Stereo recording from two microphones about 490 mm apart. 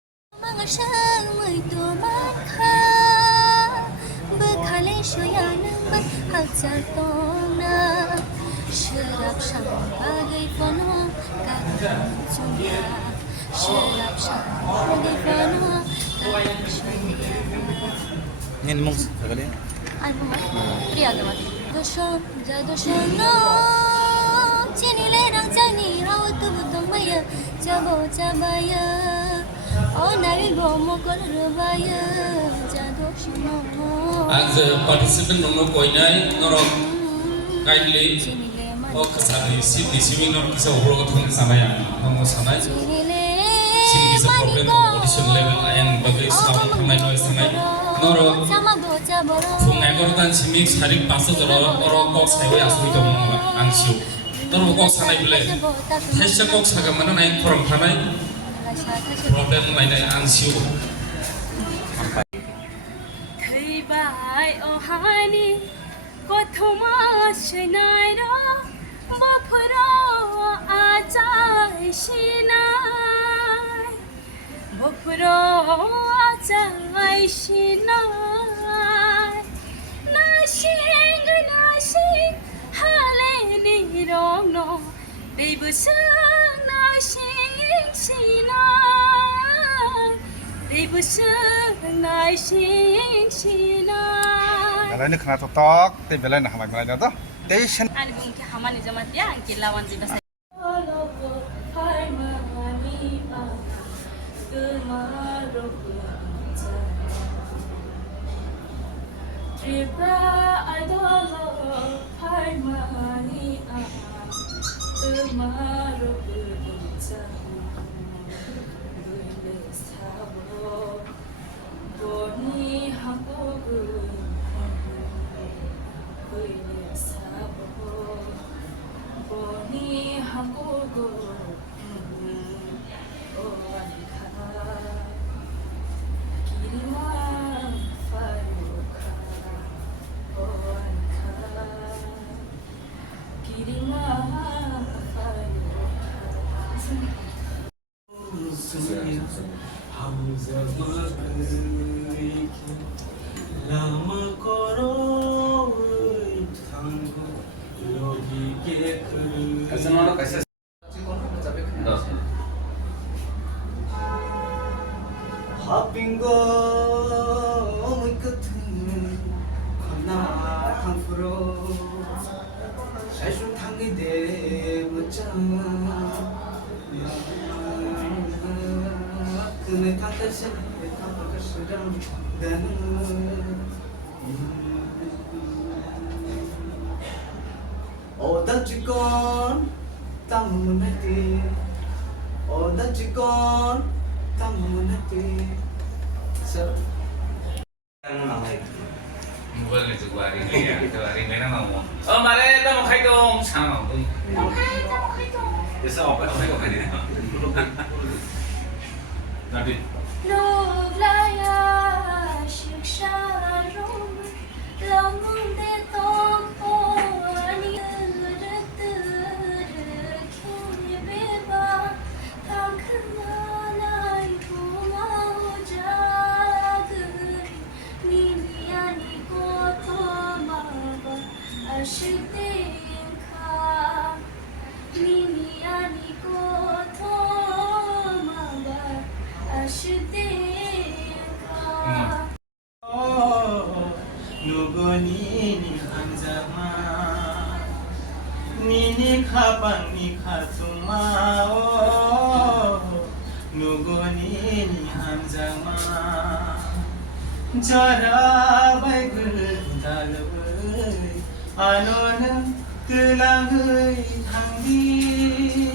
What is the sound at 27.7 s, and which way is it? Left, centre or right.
Music, left.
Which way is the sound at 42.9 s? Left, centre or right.
Left.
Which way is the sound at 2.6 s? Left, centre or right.
Left.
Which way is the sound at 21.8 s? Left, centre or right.
Left.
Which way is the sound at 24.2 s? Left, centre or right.
Left.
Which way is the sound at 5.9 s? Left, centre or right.
Left.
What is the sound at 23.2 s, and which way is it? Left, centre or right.
Child singing, left.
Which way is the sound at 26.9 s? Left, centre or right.
Left.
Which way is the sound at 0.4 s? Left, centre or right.
Left.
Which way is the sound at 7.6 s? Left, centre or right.
Left.